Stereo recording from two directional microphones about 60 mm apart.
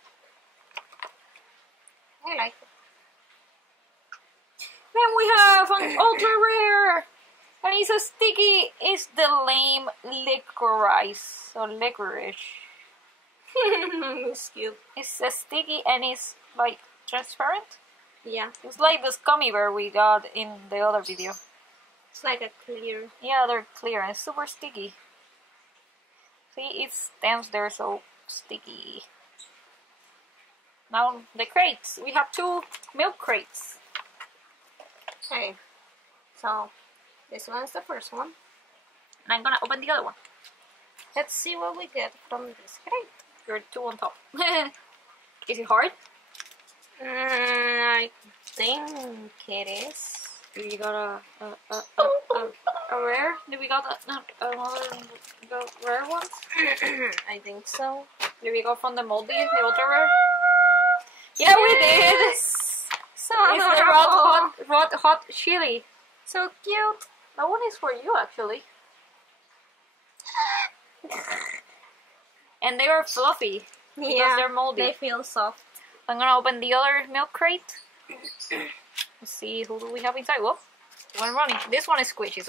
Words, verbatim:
I like it. Then we have an ultra rare, and it's a sticky. It's the lame licorice, so licorice. It's cute. It's a sticky and it's like transparent. Yeah. It's like the gummy bear we got in the other video. It's like a clear. Yeah, they're clear and super sticky. See, it stands there so sticky. Now the crates. We have two milk crates. Okay. So this one's the first one. And I'm gonna open the other one. Let's see what we get from this crate. You're two on top. Is it hard? Mm, I think it is. We got a a, a, a, a, a rare? Did we got a, a, another the rare ones? I think so. Did we go from the moldy, the ultra rare? Yeah, yes! We did! So it's the hot, hot, hot, hot chili. So cute. That one is for you, actually. And they are fluffy. Because yeah, they're moldy. They feel soft. I'm gonna open the other milk crate. Let's see, who do we have inside? Whoa, one running. This one is squishy, so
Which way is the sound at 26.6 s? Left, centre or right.
Right.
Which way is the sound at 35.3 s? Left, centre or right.
Right.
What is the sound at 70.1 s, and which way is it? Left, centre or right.
Owl, right.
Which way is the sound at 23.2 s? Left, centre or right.
Right.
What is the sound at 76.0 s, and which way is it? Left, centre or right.
Speech, right.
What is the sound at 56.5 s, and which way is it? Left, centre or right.
Speech, right.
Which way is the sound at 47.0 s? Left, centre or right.
Right.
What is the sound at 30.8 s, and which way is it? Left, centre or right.
A woman's voice, right.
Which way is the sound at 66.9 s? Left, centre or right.
Right.